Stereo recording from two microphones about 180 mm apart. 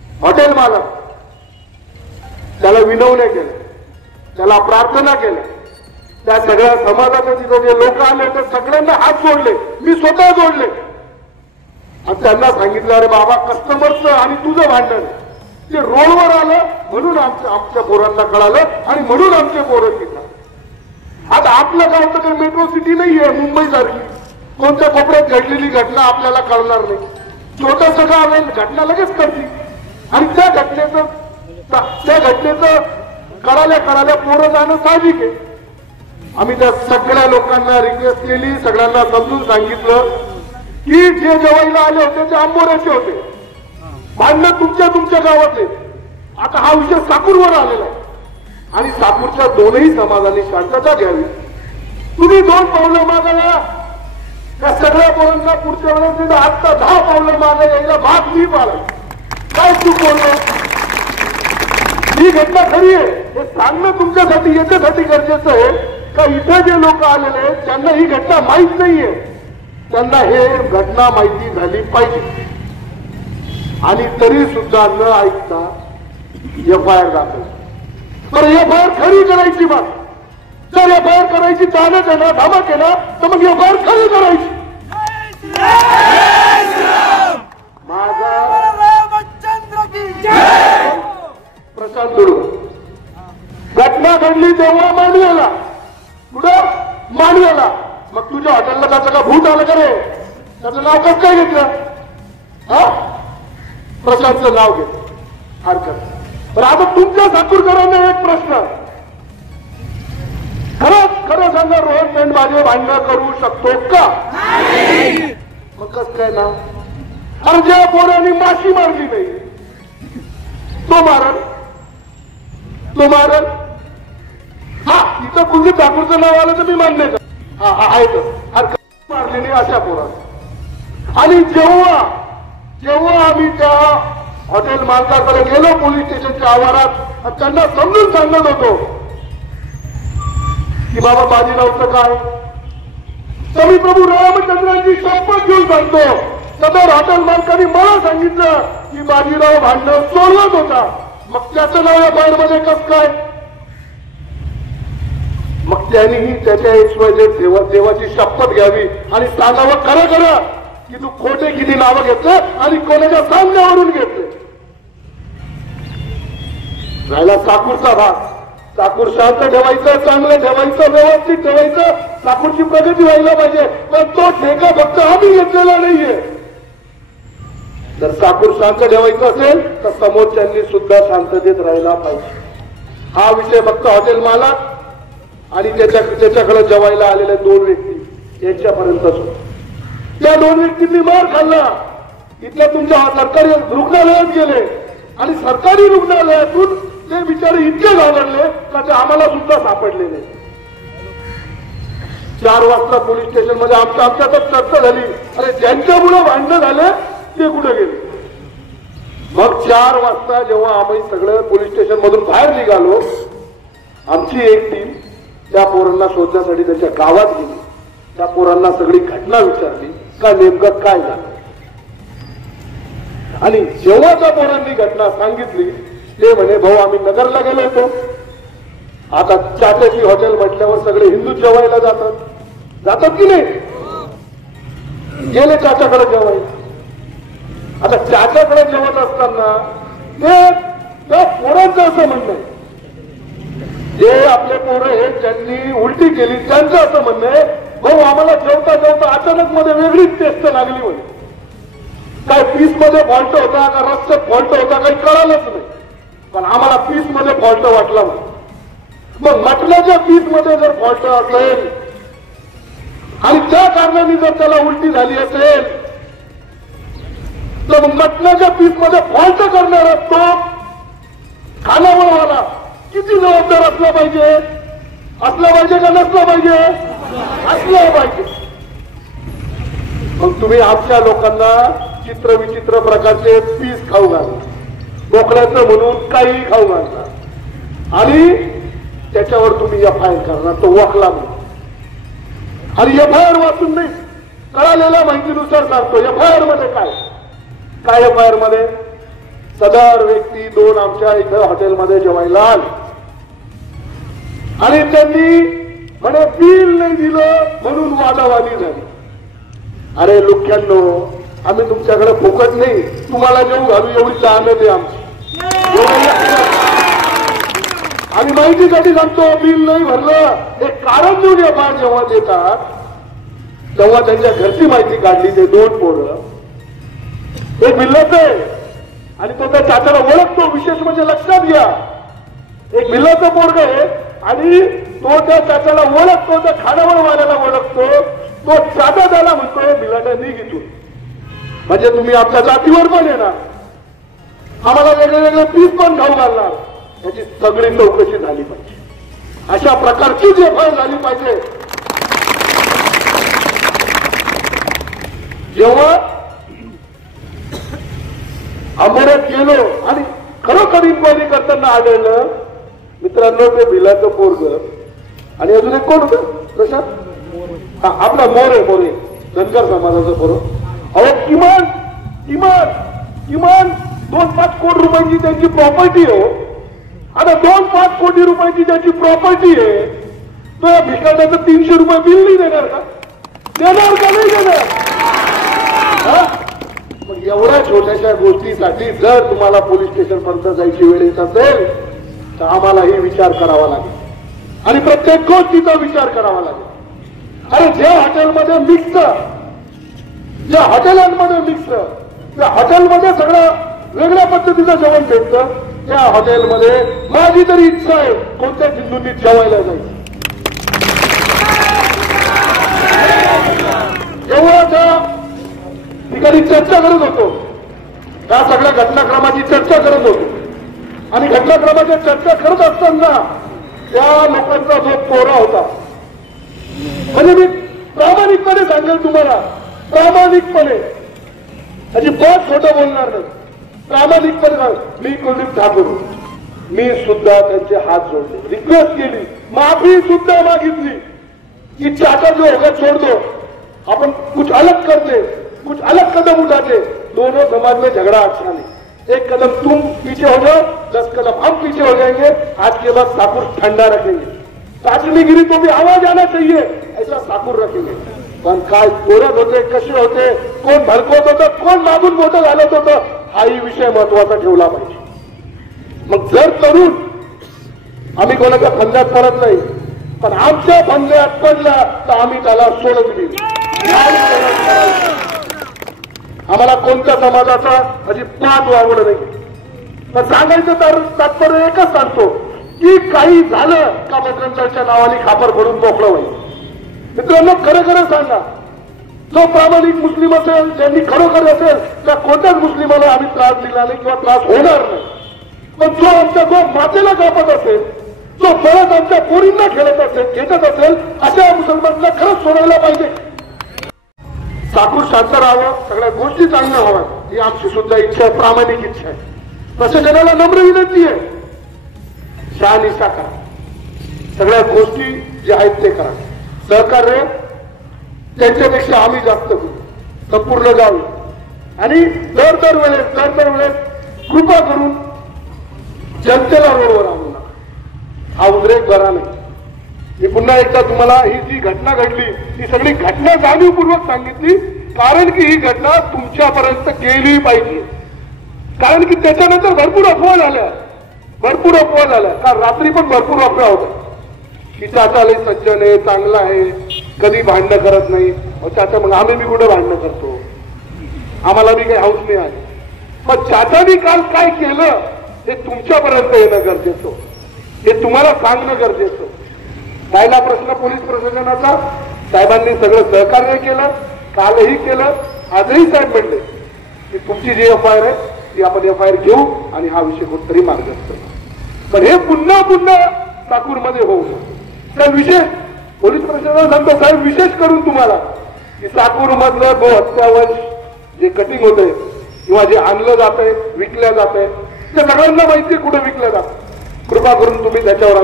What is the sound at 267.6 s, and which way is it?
Speech, 35° left (ahead or behind).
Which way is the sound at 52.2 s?
40° left (ahead or behind).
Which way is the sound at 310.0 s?
35° left (ahead or behind).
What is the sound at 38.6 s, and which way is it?
A man's voice, 35° left (ahead or behind).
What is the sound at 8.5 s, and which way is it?
A man's voice, 55° left (ahead or behind).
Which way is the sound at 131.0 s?
40° left (ahead or behind).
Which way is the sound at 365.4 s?
30° left (ahead or behind).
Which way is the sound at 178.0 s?
35° left (ahead or behind).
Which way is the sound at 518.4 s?
35° left (ahead or behind).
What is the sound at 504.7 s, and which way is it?
A man's voice, 45° left (ahead or behind).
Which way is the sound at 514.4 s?
40° left (ahead or behind).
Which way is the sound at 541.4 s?
40° left (ahead or behind).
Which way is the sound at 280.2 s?
35° left (ahead or behind).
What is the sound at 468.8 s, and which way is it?
A man's voice, 40° left (ahead or behind).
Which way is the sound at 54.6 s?
35° left (ahead or behind).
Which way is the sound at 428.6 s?
35° left (ahead or behind).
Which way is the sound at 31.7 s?
45° left (ahead or behind).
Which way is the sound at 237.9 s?
35° left (ahead or behind).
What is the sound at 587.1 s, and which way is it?
A man's voice, 30° left (ahead or behind).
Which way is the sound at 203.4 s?
35° left (ahead or behind).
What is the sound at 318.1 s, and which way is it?
A man's voice, 35° left (ahead or behind).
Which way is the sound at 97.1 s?
35° left (ahead or behind).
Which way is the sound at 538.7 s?
45° left (ahead or behind).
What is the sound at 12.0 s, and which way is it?
A man's voice, 35° left (ahead or behind).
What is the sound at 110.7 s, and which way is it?
A man's voice, 40° left (ahead or behind).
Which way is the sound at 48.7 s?
40° left (ahead or behind).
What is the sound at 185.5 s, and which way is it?
A man's voice, 35° left (ahead or behind).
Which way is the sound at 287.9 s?
40° left (ahead or behind).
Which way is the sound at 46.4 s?
40° left (ahead or behind).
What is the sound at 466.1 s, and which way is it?
A man's voice, 35° left (ahead or behind).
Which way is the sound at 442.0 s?
40° left (ahead or behind).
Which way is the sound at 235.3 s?
35° left (ahead or behind).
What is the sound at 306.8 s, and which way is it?
A man's voice, 35° left (ahead or behind).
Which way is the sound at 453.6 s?
40° left (ahead or behind).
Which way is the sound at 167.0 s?
40° left (ahead or behind).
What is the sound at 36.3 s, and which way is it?
A man's voice, 40° left (ahead or behind).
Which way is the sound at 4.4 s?
40° left (ahead or behind).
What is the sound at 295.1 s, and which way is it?
A man's voice, 35° left (ahead or behind).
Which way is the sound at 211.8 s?
35° left (ahead or behind).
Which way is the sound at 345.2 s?
35° left (ahead or behind).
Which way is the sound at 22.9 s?
30° left (ahead or behind).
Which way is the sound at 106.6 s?
35° left (ahead or behind).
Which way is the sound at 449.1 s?
40° left (ahead or behind).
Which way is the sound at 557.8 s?
45° left (ahead or behind).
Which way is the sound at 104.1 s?
30° left (ahead or behind).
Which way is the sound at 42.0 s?
45° left (ahead or behind).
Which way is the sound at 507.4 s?
40° left (ahead or behind).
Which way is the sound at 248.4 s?
35° left (ahead or behind).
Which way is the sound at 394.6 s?
35° left (ahead or behind).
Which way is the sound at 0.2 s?
40° left (ahead or behind).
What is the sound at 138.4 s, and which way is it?
A man's voice, 40° left (ahead or behind).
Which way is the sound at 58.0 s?
35° left (ahead or behind).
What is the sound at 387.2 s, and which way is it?
A man's voice, 35° left (ahead or behind).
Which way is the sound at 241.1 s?
35° left (ahead or behind).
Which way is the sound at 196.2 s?
40° left (ahead or behind).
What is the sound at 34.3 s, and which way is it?
A man's voice, 50° left (ahead or behind).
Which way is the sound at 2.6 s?
40° left (ahead or behind).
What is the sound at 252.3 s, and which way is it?
A man's voice, 35° left (ahead or behind).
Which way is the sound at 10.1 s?
35° left (ahead or behind).